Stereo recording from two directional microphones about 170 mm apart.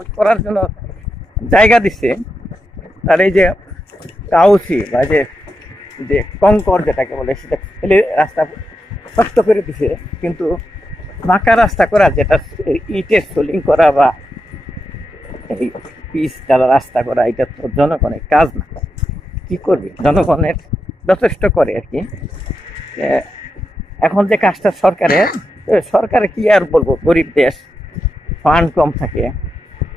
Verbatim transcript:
করার জন্য জায়গা দিচ্ছে, তার এই যে কাউসি বা যে যে কঙ্কর যেটাকে বলে সেটা ফেলে রাস্তা শক্ত করে দিছে, কিন্তু ফাঁকা রাস্তা করা যেটা ইটের সোলিং করা বা এই পিচ ডালা রাস্তা করা, এটা তো জনগণের কাজ না। কি করবে, জনগণের যথেষ্ট করে আর কি। এখন যে কাজটা সরকারের, সরকারে কি আর বলবো, গরিব দেশ, ফান্ড কম থাকে,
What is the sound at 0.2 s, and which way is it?
Speech, centre (ahead or behind).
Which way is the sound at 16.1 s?
Centre (ahead or behind).